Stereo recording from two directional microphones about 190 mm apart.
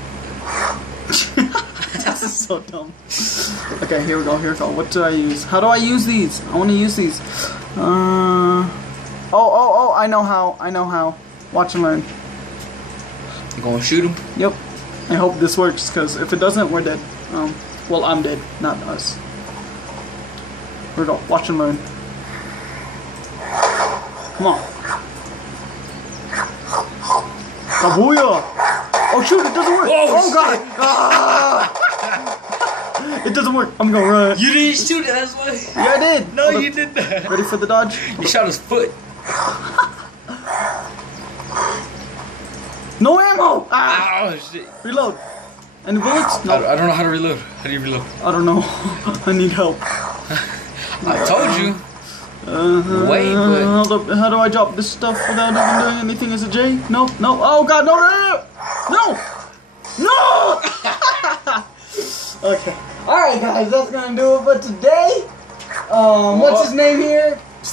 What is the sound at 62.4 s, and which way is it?
Speech, 25° left (ahead or behind).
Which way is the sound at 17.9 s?
25° left (ahead or behind).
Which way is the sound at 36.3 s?
55° right (ahead or behind).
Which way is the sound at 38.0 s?
50° right (ahead or behind).